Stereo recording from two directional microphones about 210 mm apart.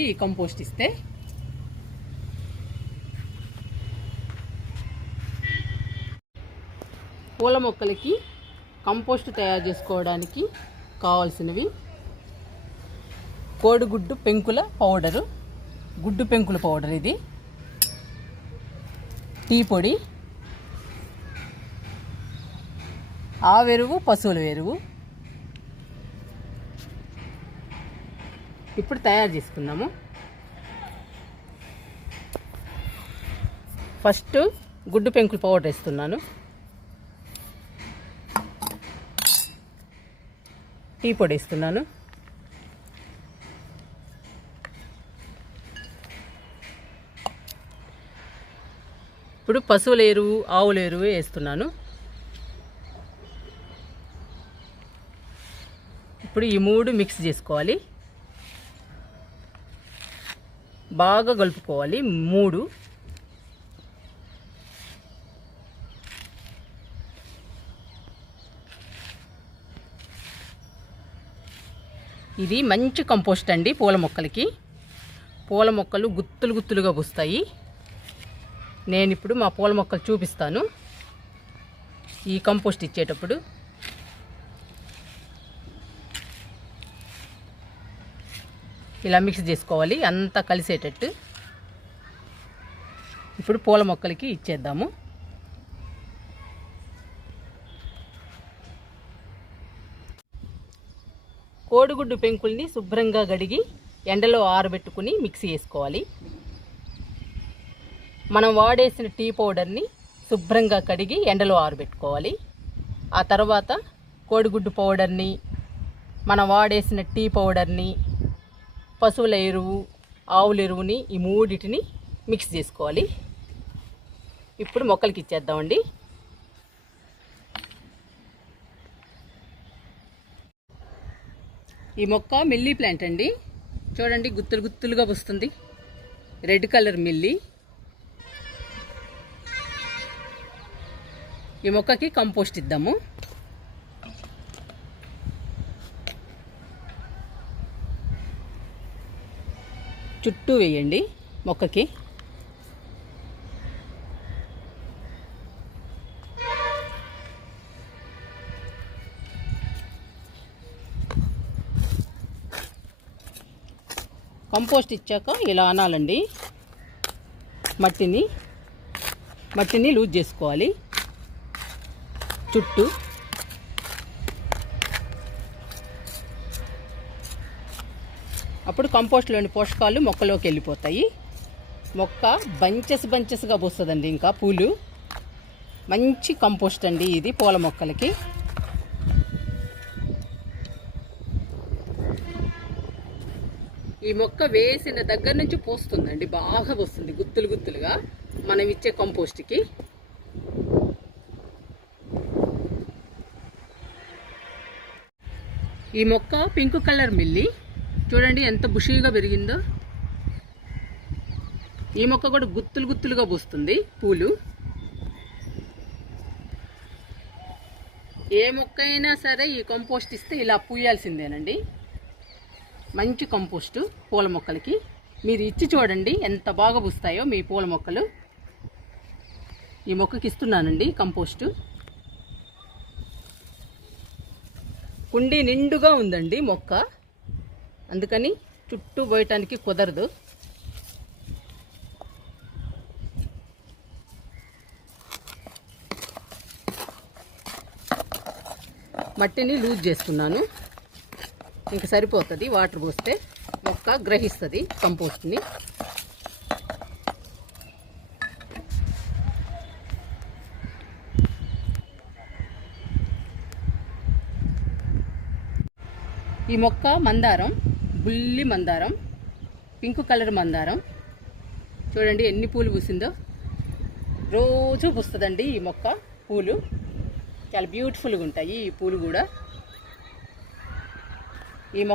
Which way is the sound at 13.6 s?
20° left (ahead or behind).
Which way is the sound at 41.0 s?
10° right (ahead or behind).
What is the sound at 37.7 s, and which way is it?
Music, 50° left (ahead or behind).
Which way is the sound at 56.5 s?
Centre (ahead or behind).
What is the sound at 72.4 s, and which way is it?
Speech, centre (ahead or behind).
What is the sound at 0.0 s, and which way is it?
Speech, 45° left (ahead or behind).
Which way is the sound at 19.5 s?
20° left (ahead or behind).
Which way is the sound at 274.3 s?
40° left (ahead or behind).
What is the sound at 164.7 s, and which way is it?
Speech, 35° left (ahead or behind).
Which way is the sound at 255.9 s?
10° right (ahead or behind).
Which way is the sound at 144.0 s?
20° left (ahead or behind).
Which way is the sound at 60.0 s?
10° right (ahead or behind).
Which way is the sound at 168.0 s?
35° left (ahead or behind).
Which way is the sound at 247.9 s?
10° left (ahead or behind).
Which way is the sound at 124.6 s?
5° right (ahead or behind).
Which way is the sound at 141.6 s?
50° left (ahead or behind).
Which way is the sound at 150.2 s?
25° left (ahead or behind).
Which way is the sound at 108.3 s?
5° right (ahead or behind).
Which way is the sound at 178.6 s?
35° left (ahead or behind).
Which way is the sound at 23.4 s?
15° left (ahead or behind).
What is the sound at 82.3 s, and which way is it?
Speech, centre (ahead or behind).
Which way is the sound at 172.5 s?
55° left (ahead or behind).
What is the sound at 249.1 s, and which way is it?
Speech, 50° right (ahead or behind).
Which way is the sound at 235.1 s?
45° right (ahead or behind).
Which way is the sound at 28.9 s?
15° left (ahead or behind).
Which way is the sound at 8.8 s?
20° left (ahead or behind).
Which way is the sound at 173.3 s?
5° right (ahead or behind).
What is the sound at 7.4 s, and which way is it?
Speech, 20° left (ahead or behind).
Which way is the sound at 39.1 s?
25° right (ahead or behind).